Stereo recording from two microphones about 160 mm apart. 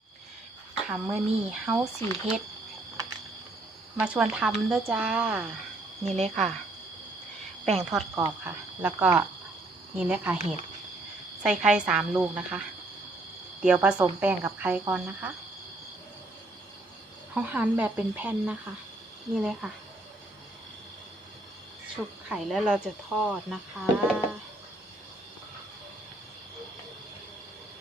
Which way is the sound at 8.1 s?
15° right (ahead or behind).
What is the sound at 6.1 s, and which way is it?
Speech, 45° right (ahead or behind).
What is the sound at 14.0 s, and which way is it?
Speech, 10° right (ahead or behind).